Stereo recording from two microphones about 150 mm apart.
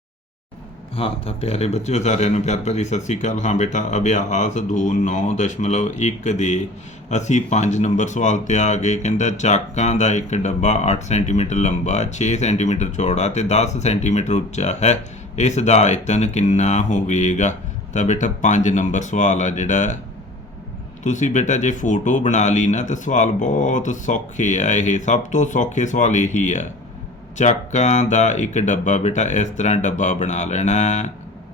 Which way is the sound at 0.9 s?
40° left (ahead or behind).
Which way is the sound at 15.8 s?
50° left (ahead or behind).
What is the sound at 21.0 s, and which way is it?
Speech, 55° left (ahead or behind).